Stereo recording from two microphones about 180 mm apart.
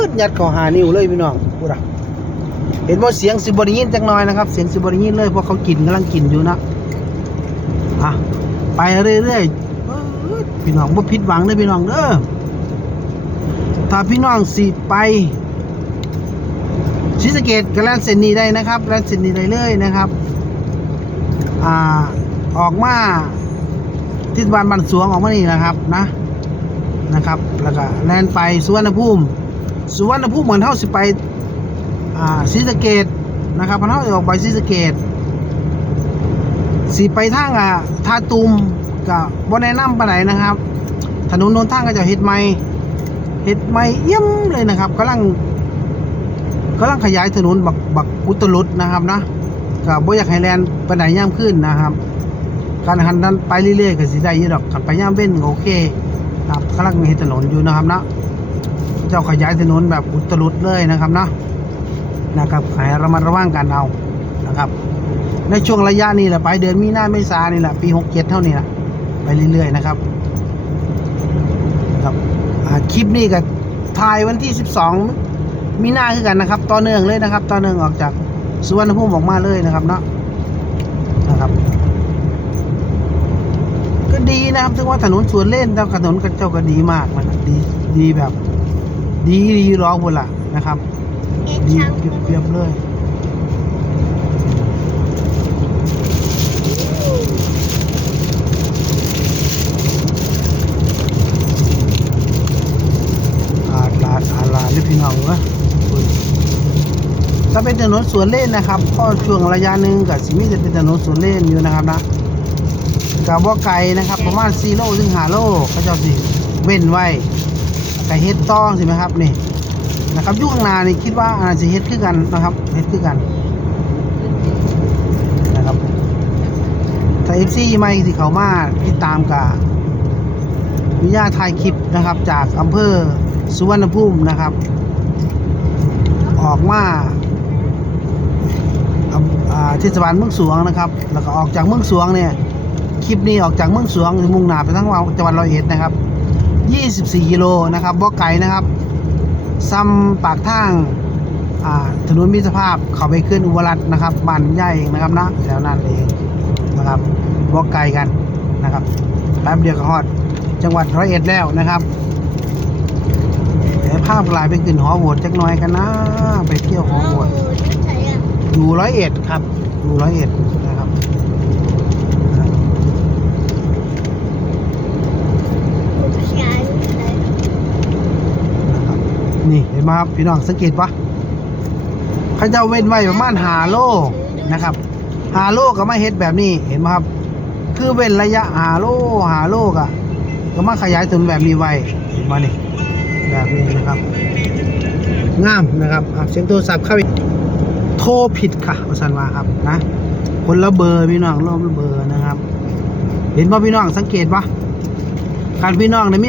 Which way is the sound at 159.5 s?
20° left (ahead or behind).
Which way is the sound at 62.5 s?
10° left (ahead or behind).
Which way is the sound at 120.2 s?
15° left (ahead or behind).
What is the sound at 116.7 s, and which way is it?
Speech, 20° left (ahead or behind).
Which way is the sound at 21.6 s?
10° left (ahead or behind).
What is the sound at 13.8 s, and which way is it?
Speech, 10° left (ahead or behind).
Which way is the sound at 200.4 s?
Centre (ahead or behind).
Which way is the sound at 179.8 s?
15° left (ahead or behind).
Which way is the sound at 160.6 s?
20° left (ahead or behind).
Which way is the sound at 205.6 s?
10° left (ahead or behind).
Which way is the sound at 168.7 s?
15° left (ahead or behind).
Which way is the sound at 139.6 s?
20° left (ahead or behind).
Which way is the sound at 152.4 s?
15° left (ahead or behind).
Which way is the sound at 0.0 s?
5° right (ahead or behind).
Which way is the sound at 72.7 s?
15° left (ahead or behind).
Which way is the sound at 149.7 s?
15° left (ahead or behind).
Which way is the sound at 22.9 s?
15° left (ahead or behind).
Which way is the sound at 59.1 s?
10° left (ahead or behind).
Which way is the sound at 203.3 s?
10° left (ahead or behind).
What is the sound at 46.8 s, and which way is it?
A man's voice, 10° left (ahead or behind).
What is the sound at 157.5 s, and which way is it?
Speech, 20° left (ahead or behind).